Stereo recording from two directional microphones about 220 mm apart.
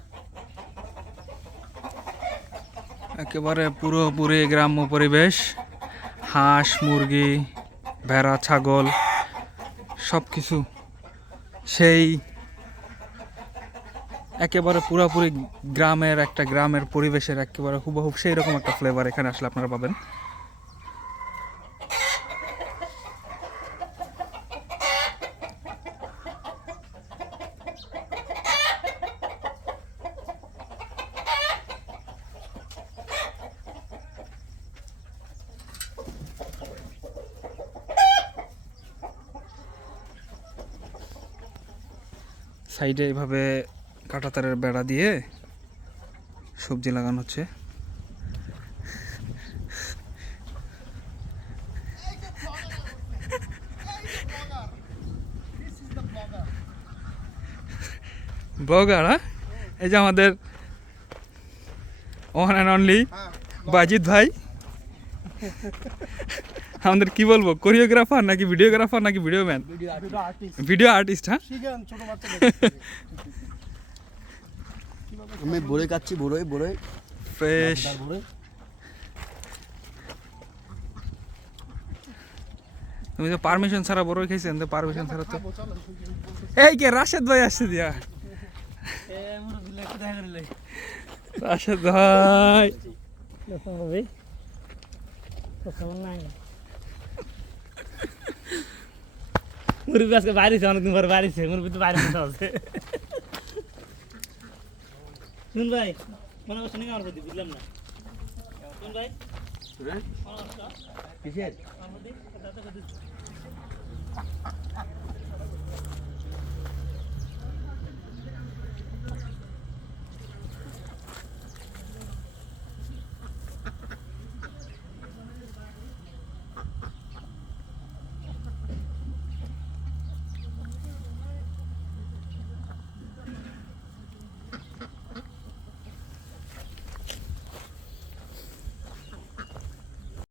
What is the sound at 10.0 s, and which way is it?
Speech, 5° right (ahead or behind).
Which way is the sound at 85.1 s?
5° right (ahead or behind).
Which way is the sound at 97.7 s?
55° right (ahead or behind).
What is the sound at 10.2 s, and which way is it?
Speech, 25° right (ahead or behind).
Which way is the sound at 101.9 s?
Centre (ahead or behind).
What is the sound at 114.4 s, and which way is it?
Duck, 15° right (ahead or behind).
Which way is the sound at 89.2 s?
15° right (ahead or behind).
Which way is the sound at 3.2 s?
5° right (ahead or behind).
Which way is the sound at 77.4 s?
5° right (ahead or behind).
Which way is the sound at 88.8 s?
5° right (ahead or behind).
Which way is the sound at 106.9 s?
45° left (ahead or behind).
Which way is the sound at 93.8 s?
15° left (ahead or behind).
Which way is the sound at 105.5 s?
35° left (ahead or behind).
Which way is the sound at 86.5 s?
15° right (ahead or behind).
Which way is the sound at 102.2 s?
15° right (ahead or behind).